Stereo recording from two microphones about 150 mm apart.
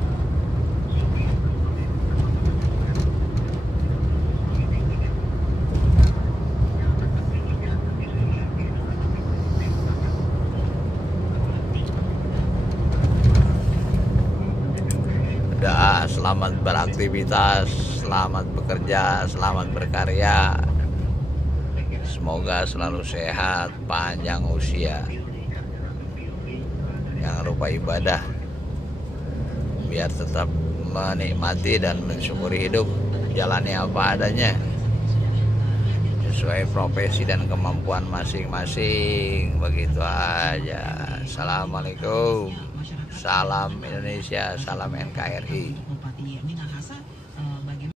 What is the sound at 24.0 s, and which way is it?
Speech, 10° left (ahead or behind).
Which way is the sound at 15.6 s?
15° left (ahead or behind).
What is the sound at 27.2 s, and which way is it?
Speech, 15° left (ahead or behind).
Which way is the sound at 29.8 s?
10° left (ahead or behind).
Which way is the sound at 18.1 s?
15° left (ahead or behind).